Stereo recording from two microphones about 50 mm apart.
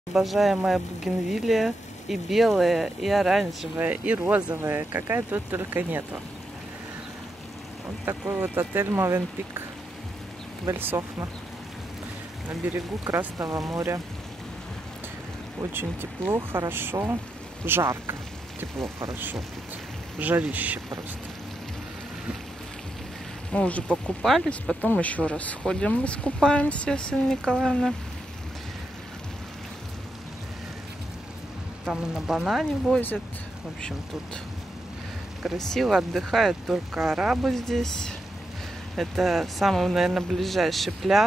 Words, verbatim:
Обожаемая бугенвиллия, и белая, и оранжевая, и розовая, какая тут только нету. Вот такой вот отель Мовенпик Вельсофна на берегу Красного моря. Очень тепло, хорошо, жарко, тепло, хорошо, тут жарище просто. Мы уже покупались, потом еще раз сходим, искупаемся с Инной Николаевной. Там на банане возят. В общем, тут красиво, отдыхают только арабы здесь. Это самый, наверное, ближайший пляж.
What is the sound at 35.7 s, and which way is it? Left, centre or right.
Speech, centre.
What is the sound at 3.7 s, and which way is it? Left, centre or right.
Speech, right.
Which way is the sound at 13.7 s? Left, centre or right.
Right.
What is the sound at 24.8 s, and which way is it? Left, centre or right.
Speech, left.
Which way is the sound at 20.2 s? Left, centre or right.
Right.